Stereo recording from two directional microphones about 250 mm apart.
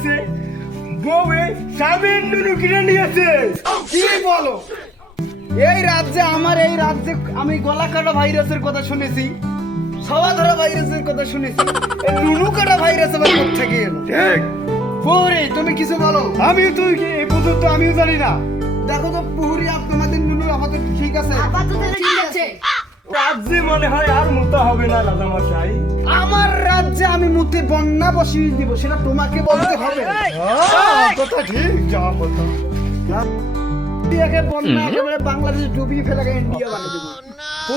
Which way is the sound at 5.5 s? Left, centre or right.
Centre.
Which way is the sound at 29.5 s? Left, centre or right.
Centre.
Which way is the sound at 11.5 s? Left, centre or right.
Centre.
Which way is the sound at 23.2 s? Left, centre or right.
Centre.